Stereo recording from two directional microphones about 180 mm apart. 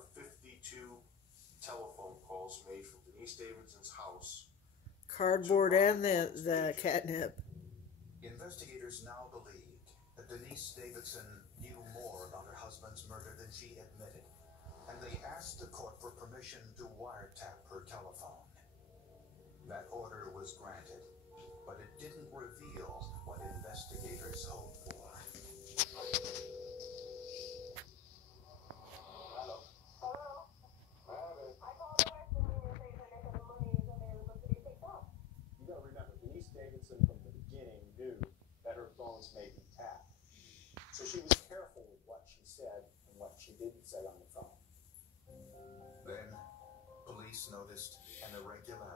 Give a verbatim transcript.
fifty-two telephone calls made from Denise Davidson's house. Cardboard and the, the catnip. Investigators now believed that Denise Davidson knew more about her husband's murder than she admitted, and they asked the court for permission to wiretap her telephone. That order was granted, but it didn't reveal what investigators hoped for. Hello. Hello. I called her and you were saying that the money is available to be picked up. You gotta remember, Denise Davidson from the beginning knew that her phones may be tapped. So she was careful with what she said and what she didn't say on the phone. Then, police noticed an irregularity.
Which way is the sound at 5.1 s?
40° left (ahead or behind).